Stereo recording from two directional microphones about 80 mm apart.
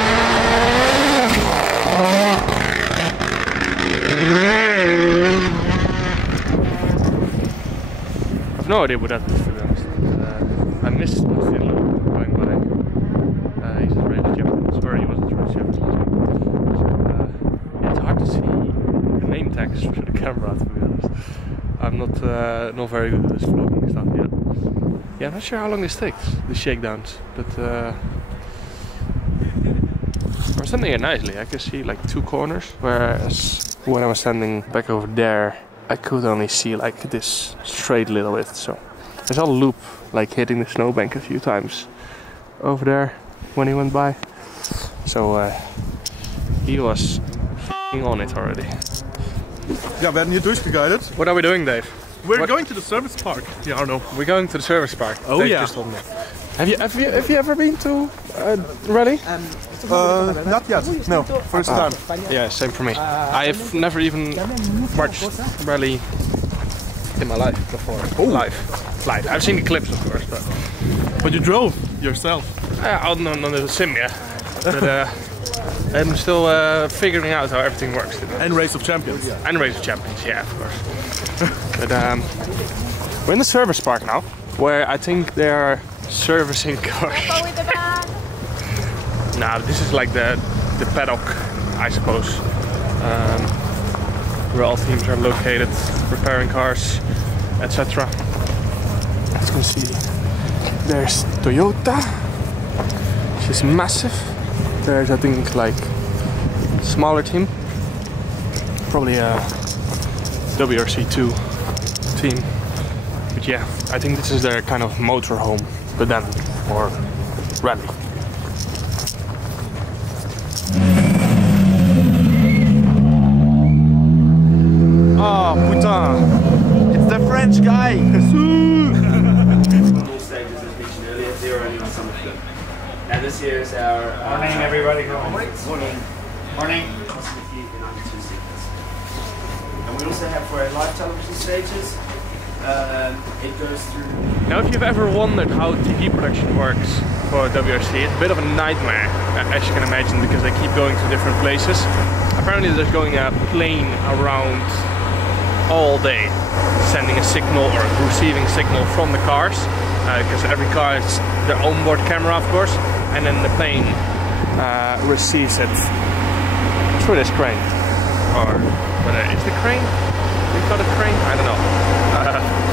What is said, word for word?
I've no idea what happens, to be honest. Uh, I missed Sebastian going by. Uh, he's just ready to jump. Sorry, he wasn't ready to jump. So, uh, yeah, it's hard to see the name tags through the camera, to be honest. I'm not uh, not very good at this vlogging stuff yet. Yeah, I'm not sure how long this takes, the shakedowns, but uh, we're standing here nicely. I can see like two corners, whereas when I was standing back over there, I could only see like this straight little bit. So I saw Loop like hitting the snowbank a few times over there when he went by. So uh, he was f***ing on it already. Ja, werden hier durchgeguided. What are we doing, Dave? We're what? going to the service park. Yeah, Arno. We're going to the service park. Oh Dave yeah. Just told me. Have you have you have you ever been to uh, rally? Um, uh, not yet. No, first ah. time. Yeah, same for me. I've never even watched rally in my life before. Oh. Live, live. I've seen the clips, of course, but but you drove yourself. Uh, on on the sim, yeah. But uh, I'm still uh, figuring out how everything works. And Race of Champions. Yeah. And Race of Champions, yeah, of course. But um, we're in the service park now, where I think they are servicing cars. Now this is like the the paddock, I suppose, um, where all teams are located, repairing cars, et cetera. As you can see, there's Toyota, which is massive. There's, I think, like smaller team, probably a W R C two team. But yeah, I think this is their kind of motorhome, but then for rally. Oh putain! It's the French guy! And this here is our... Uh, morning everybody, go on. Morning. Morning. And we also have for our live television stages, uh, it goes through... Now if you've ever wondered how T V production works for W R C, it's a bit of a nightmare, as you can imagine, because they keep going to different places. Apparently there's going a plane around all day, sending a signal or receiving signal from the cars, because uh, every car has their onboard camera, of course, and then the plane uh, receives it through this crane, or whether it's the crane, we call it crane, I don't know. Uh,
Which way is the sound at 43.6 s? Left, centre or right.
Centre.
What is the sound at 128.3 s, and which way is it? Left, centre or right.
Vehicle, right.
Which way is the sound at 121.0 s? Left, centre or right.
Centre.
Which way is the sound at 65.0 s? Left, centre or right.
Centre.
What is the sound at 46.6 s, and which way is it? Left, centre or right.
A man's voice, centre.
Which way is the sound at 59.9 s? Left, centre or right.
Right.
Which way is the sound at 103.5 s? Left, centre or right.
Centre.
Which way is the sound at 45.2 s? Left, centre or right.
Right.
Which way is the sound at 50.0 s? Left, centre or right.
Left.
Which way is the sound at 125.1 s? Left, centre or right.
Centre.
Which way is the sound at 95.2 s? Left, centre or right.
Centre.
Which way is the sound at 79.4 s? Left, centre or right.
Centre.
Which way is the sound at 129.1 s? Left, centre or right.
Right.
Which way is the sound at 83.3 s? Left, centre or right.
Left.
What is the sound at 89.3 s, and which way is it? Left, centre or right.
Speech, centre.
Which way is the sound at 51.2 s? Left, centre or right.
Centre.